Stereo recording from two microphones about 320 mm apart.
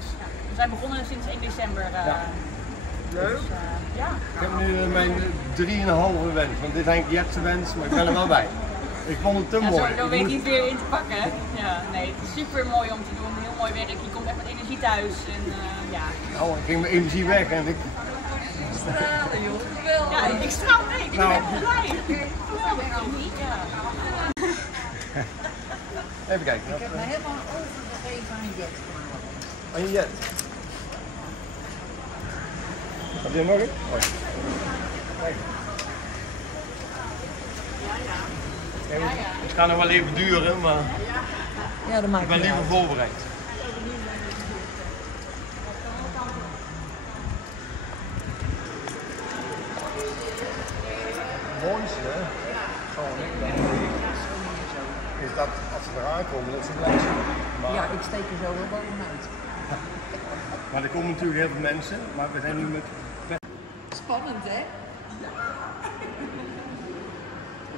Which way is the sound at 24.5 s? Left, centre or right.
Right.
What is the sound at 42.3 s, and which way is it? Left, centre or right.
A man's voice, right.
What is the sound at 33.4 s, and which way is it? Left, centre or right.
A man's voice, right.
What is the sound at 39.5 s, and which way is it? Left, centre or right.
A man's voice, right.